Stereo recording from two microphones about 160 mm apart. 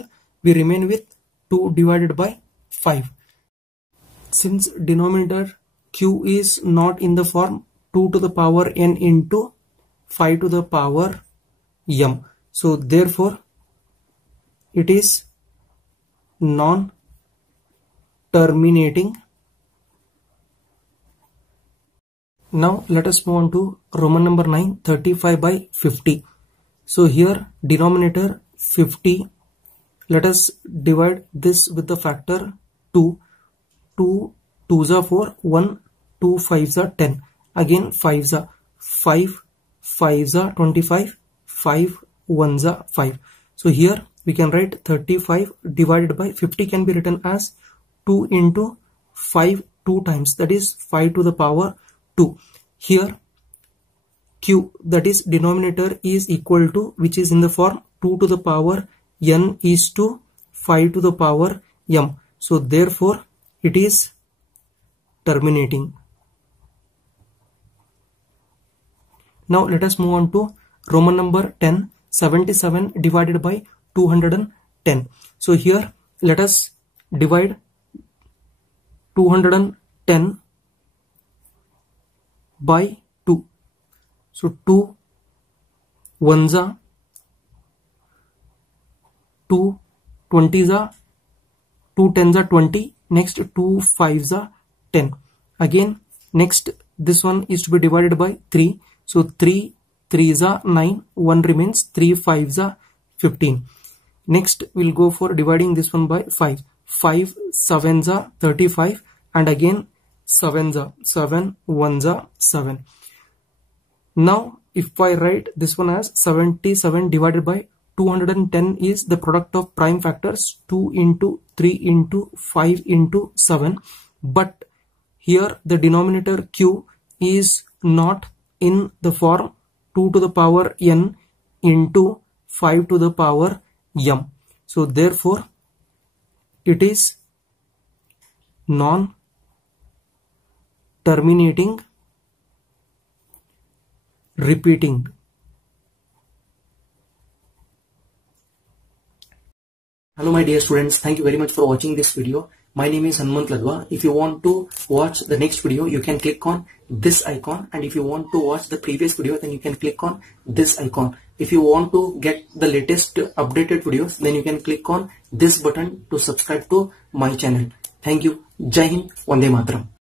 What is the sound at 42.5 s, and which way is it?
Speech, 40° left (ahead or behind).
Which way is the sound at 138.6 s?
35° left (ahead or behind).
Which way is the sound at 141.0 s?
35° left (ahead or behind).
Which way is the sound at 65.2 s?
40° left (ahead or behind).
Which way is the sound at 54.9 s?
40° left (ahead or behind).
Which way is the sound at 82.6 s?
30° left (ahead or behind).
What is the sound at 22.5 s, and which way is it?
Speech, 30° left (ahead or behind).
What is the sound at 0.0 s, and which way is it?
Speech, 45° left (ahead or behind).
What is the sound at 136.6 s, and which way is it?
Speech, 35° left (ahead or behind).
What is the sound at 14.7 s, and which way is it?
Speech, 40° left (ahead or behind).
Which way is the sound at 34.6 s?
40° left (ahead or behind).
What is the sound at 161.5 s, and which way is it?
Speech, centre (ahead or behind).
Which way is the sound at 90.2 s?
35° left (ahead or behind).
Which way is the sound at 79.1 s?
30° left (ahead or behind).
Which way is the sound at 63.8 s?
40° left (ahead or behind).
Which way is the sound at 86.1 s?
30° left (ahead or behind).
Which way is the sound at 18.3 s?
45° left (ahead or behind).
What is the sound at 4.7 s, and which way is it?
Speech, 40° left (ahead or behind).